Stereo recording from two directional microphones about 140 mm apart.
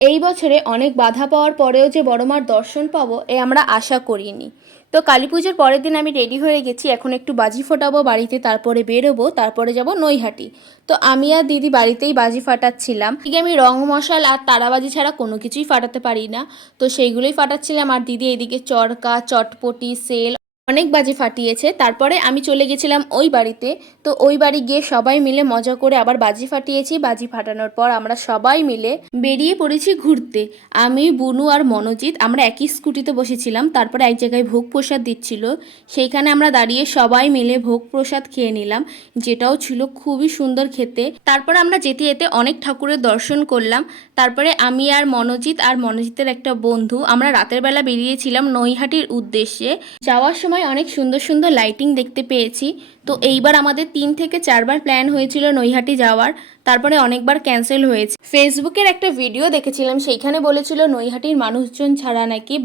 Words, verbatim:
এই বছরে অনেক বাধা পাওয়ার পরেও যে বড় মার দর্শন পাবো এ আমরা আশা করিনি। তো কালী পুজোর পরের দিন আমি রেডি হয়ে গেছি, এখন একটু বাজি ফোটাবো বাড়িতে, তারপরে বেরোবো, তারপরে যাব নৈহাটি। তো আমি আর দিদি বাড়িতেই বাজি ফাটাচ্ছিলাম। ঠিক আমি রং মশাল আর তারাবাজি ছাড়া কোনো কিছুই ফাটাতে পারি না, তো সেইগুলোই ফাটাচ্ছিলাম। আর দিদি এদিকে চরকা, চটপটি, সেল অনেক বাজি ফাটিয়েছে। তারপরে আমি চলে গেছিলাম ওই বাড়িতে। তো ওই বাড়ি গিয়ে সবাই মিলে মজা করে আবার বাজি ফাটিয়েছি। বাজি ফাটানোর পর আমরা সবাই মিলে বেরিয়ে পড়েছি ঘুরতে। আমি, বুনু আর মনোজিৎ আমরা একই স্কুটিতে বসেছিলাম। তারপরে এক জায়গায় ভোগ প্রসাদ দিচ্ছিল, সেইখানে আমরা দাঁড়িয়ে সবাই মিলে ভোগ প্রসাদ খেয়ে নিলাম, যেটাও ছিল খুবই সুন্দর খেতে। তারপরে আমরা যেতে যেতে অনেক ঠাকুরের দর্শন করলাম। তারপরে আমি আর মনোজিৎ আর মনোজিতের একটা বন্ধু আমরা রাতের বেলা বেরিয়েছিলাম নৈহাটির উদ্দেশ্যে। যাওয়ার সময় অনেক সুন্দর সুন্দর লাইটিং দেখতে পেয়েছি। তো এইবার আমাদের তিন থেকে চারবার প্ল্যান হয়েছিল নৈহাটি যাওয়ার, তারপরে অনেকবার ক্যান্সেল হয়েছে। ফেসবুকের একটা ভিডিও দেখেছিলাম, সেইখানে বলেছিল নৈহাটির মানুষজন ছাড়া নাকি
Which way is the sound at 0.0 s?
60° right (ahead or behind).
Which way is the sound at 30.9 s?
40° right (ahead or behind).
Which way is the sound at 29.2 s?
55° right (ahead or behind).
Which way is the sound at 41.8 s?
45° right (ahead or behind).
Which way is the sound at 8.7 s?
50° right (ahead or behind).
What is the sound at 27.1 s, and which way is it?
A woman's voice, 15° right (ahead or behind).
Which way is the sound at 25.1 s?
35° right (ahead or behind).